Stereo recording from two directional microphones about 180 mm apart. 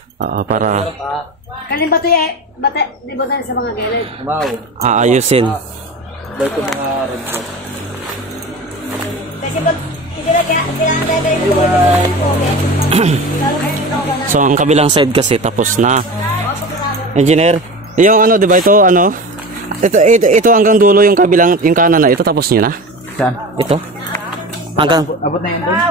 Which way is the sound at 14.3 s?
45° right (ahead or behind).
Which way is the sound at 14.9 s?
25° right (ahead or behind).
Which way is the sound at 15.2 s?
40° right (ahead or behind).